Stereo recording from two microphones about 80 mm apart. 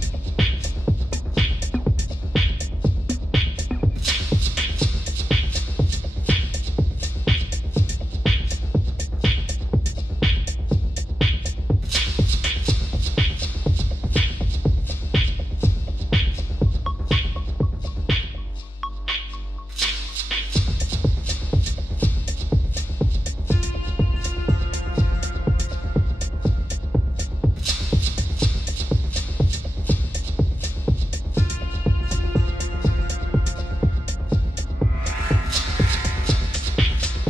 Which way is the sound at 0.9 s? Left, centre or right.
Centre.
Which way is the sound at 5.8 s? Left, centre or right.
Centre.